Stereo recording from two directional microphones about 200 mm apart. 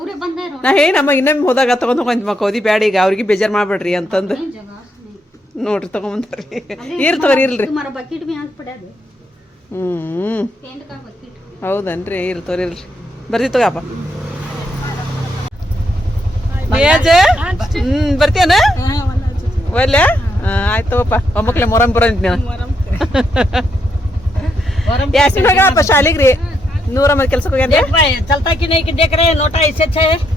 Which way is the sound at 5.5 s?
5° left (ahead or behind).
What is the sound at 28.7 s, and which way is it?
Speech, 25° left (ahead or behind).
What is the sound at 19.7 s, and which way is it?
Speech, 5° left (ahead or behind).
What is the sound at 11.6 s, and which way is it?
A woman's voice, 10° left (ahead or behind).